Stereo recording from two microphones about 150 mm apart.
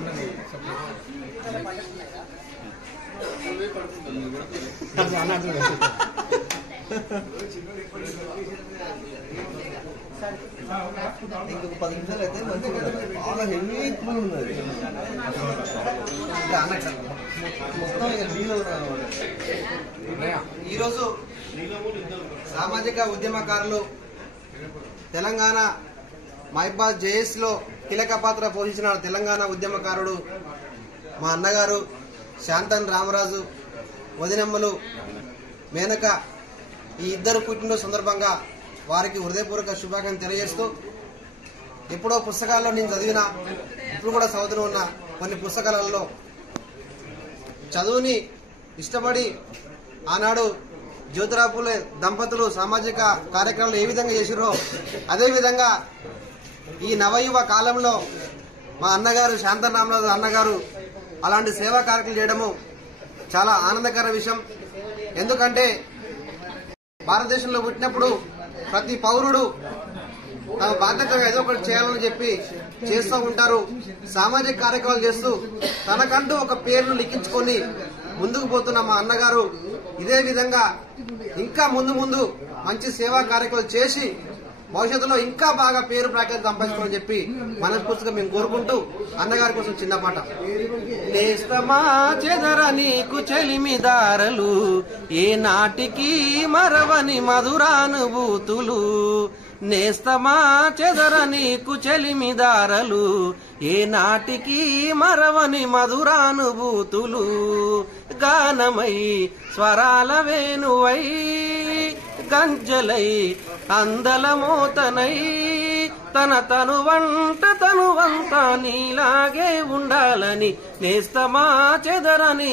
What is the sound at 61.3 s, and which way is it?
A man's voice, 20° right (ahead or behind).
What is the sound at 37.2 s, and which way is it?
A man's voice, 30° right (ahead or behind).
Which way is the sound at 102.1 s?
10° right (ahead or behind).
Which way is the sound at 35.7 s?
25° right (ahead or behind).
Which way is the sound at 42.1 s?
30° right (ahead or behind).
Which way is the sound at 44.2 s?
25° right (ahead or behind).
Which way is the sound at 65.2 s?
20° right (ahead or behind).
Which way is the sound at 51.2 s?
20° right (ahead or behind).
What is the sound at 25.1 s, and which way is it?
A man's voice, 20° right (ahead or behind).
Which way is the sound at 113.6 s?
10° right (ahead or behind).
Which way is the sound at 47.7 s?
30° right (ahead or behind).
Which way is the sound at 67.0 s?
20° right (ahead or behind).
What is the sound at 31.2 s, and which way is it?
A man's voice, 20° right (ahead or behind).